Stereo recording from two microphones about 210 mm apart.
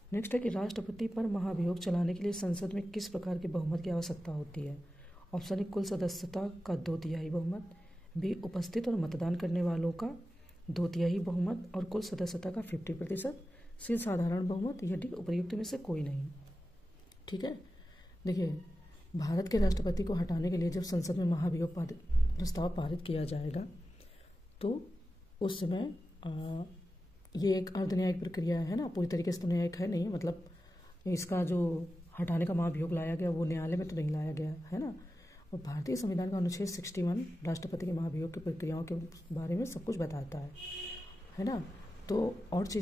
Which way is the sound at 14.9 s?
5° left (ahead or behind).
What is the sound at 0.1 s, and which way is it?
A woman's voice, 10° left (ahead or behind).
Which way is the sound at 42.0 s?
15° left (ahead or behind).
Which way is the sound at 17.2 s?
20° left (ahead or behind).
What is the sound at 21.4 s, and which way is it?
Speech, 15° left (ahead or behind).